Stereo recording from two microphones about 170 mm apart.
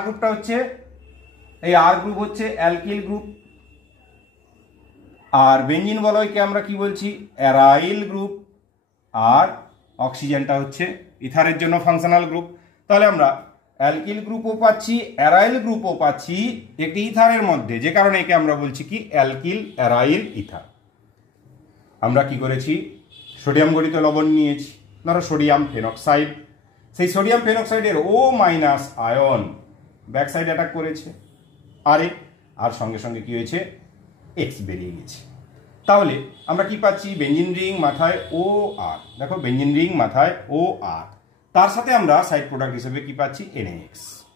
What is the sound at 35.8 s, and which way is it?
Speech, 40° left (ahead or behind).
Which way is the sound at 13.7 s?
25° left (ahead or behind).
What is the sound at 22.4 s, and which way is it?
Speech, 40° left (ahead or behind).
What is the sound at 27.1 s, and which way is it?
Speech, 35° left (ahead or behind).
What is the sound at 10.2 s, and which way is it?
Speech, 45° left (ahead or behind).